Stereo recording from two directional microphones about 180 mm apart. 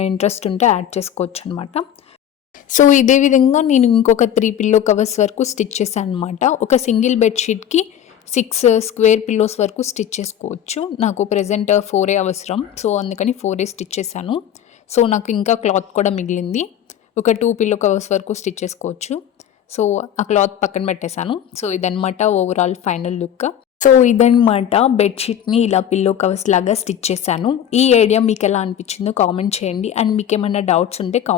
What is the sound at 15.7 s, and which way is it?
Speech, 40° left (ahead or behind).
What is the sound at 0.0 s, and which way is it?
A woman's voice, 35° left (ahead or behind).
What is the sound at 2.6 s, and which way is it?
A woman's voice, 45° left (ahead or behind).